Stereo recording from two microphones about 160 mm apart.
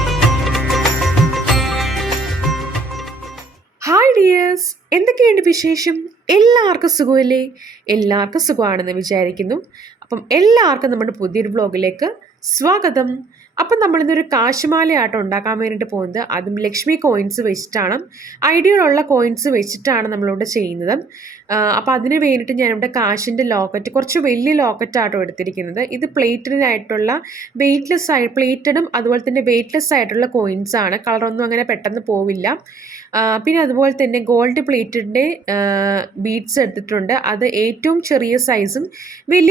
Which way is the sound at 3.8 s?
20° right (ahead or behind).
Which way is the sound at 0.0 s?
Centre (ahead or behind).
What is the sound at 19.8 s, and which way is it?
A woman's voice, 20° right (ahead or behind).